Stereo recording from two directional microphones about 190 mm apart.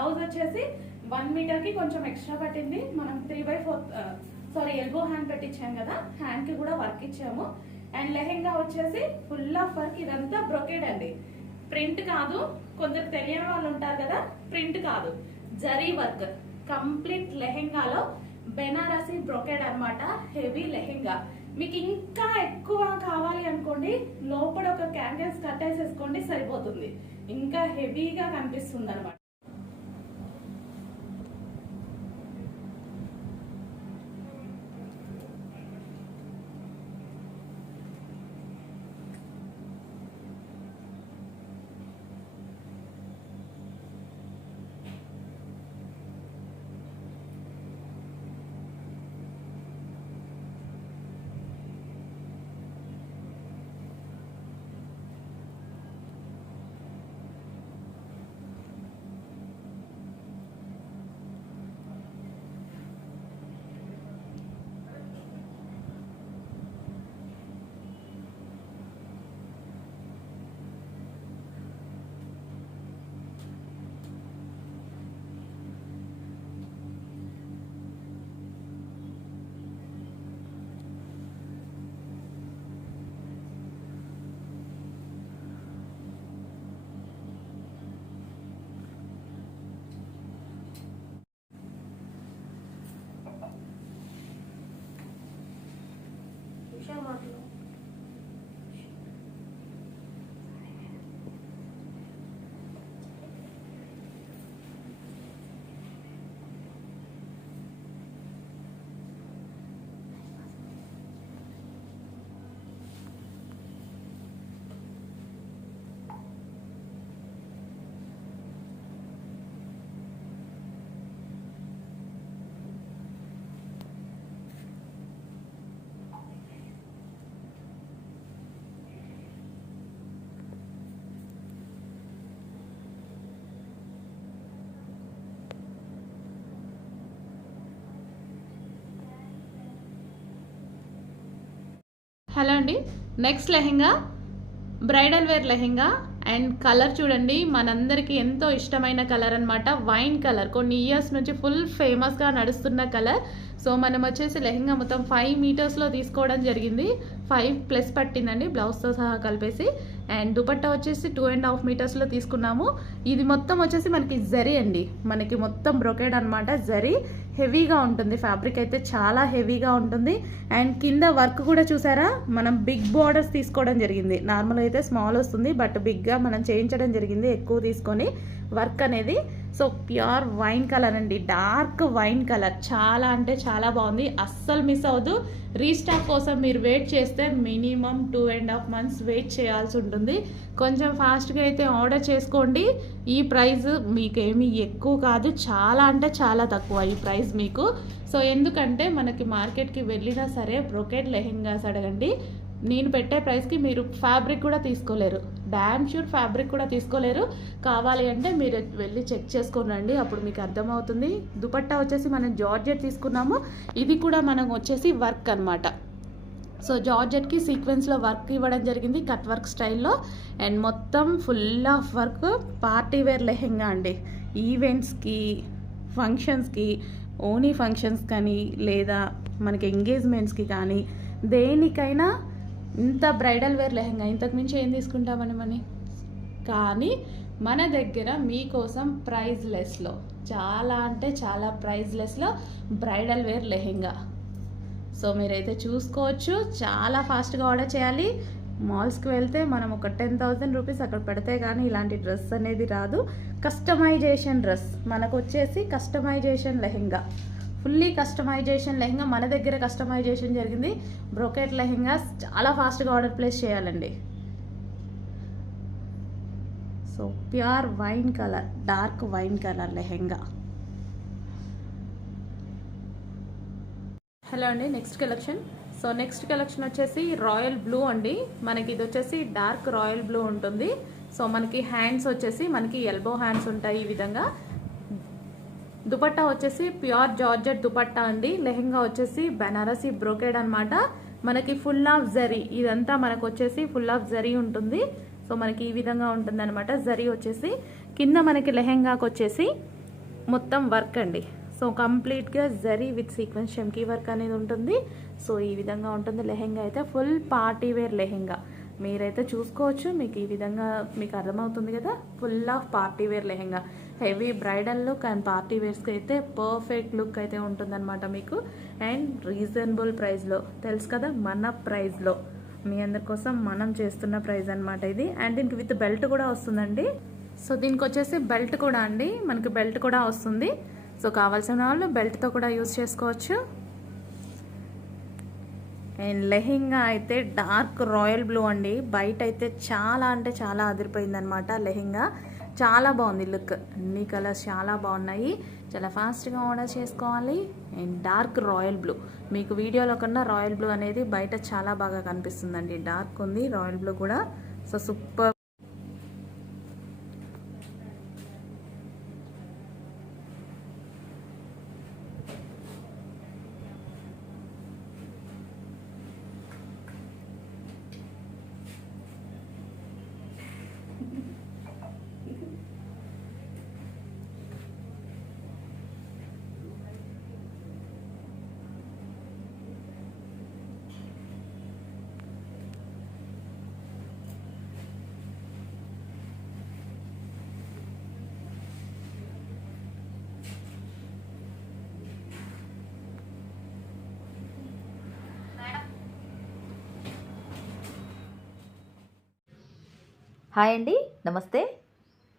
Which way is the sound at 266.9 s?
15° right (ahead or behind).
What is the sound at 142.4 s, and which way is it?
A woman's voice, 30° right (ahead or behind).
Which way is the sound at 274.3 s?
20° left (ahead or behind).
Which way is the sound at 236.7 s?
30° right (ahead or behind).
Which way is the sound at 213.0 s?
15° right (ahead or behind).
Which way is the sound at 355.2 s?
15° left (ahead or behind).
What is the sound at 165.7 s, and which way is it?
A woman's voice, 15° right (ahead or behind).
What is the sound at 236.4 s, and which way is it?
Music, 30° right (ahead or behind).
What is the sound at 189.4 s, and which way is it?
A woman's voice, 35° right (ahead or behind).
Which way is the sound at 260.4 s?
15° right (ahead or behind).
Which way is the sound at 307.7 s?
5° left (ahead or behind).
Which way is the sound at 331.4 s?
15° left (ahead or behind).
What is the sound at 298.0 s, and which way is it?
A woman's voice, 5° right (ahead or behind).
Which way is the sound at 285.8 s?
20° left (ahead or behind).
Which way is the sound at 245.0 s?
25° right (ahead or behind).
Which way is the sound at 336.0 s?
10° left (ahead or behind).